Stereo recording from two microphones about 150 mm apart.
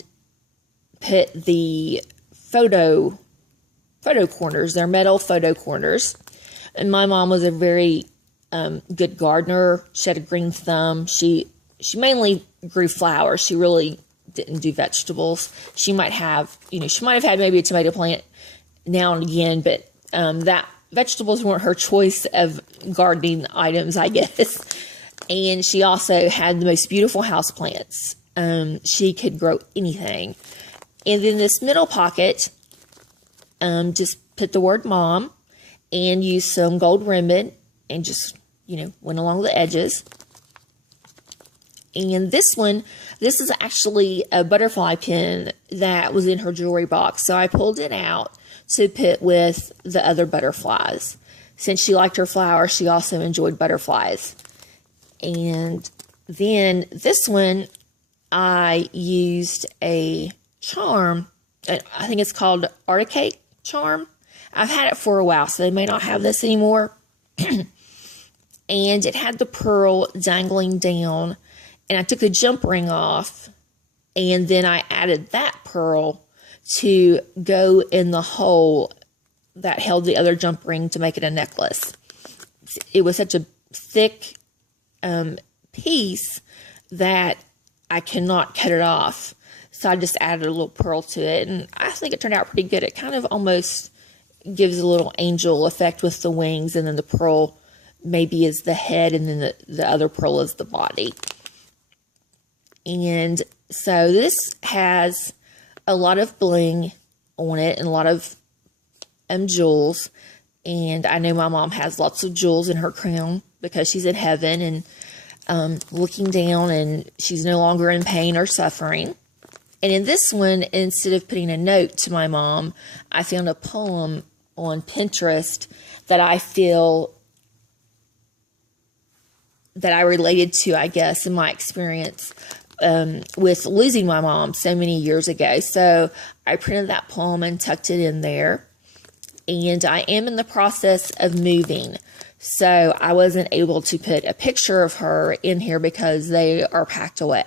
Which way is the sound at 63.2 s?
50° left (ahead or behind).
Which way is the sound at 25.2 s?
45° left (ahead or behind).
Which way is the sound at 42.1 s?
50° left (ahead or behind).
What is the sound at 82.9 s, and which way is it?
A woman's voice, 50° left (ahead or behind).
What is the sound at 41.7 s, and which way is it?
Tearing, 50° left (ahead or behind).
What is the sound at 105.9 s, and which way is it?
A woman's voice, 55° left (ahead or behind).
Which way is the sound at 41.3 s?
35° left (ahead or behind).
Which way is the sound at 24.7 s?
45° left (ahead or behind).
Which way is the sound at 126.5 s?
50° left (ahead or behind).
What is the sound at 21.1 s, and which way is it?
Speech, 50° left (ahead or behind).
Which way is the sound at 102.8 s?
55° left (ahead or behind).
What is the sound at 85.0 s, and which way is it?
A woman's voice, 50° left (ahead or behind).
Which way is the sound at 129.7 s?
55° left (ahead or behind).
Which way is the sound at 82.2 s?
15° left (ahead or behind).